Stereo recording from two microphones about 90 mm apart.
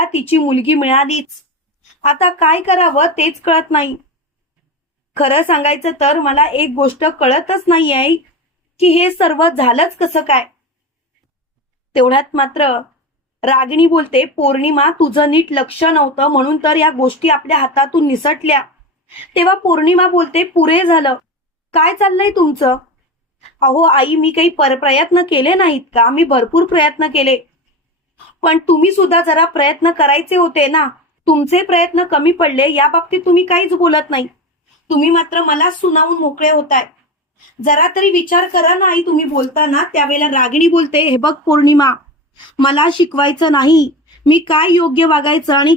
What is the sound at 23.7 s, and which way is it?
A woman's voice, 85° left.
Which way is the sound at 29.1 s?
90° left.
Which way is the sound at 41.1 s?
45° left (ahead or behind).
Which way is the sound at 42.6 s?
70° left (ahead or behind).